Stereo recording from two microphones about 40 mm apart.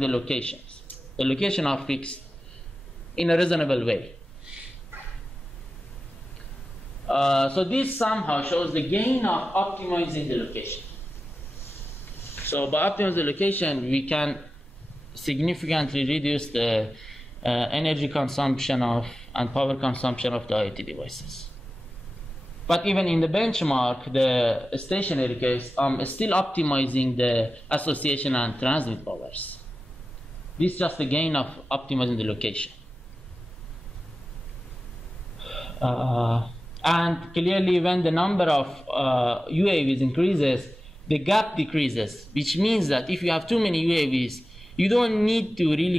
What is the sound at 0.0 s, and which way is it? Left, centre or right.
A man's voice, centre.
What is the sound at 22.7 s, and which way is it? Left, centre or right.
Speech, centre.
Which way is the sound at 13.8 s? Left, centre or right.
Left.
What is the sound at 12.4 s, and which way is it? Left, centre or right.
Speech, left.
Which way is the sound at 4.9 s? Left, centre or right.
Right.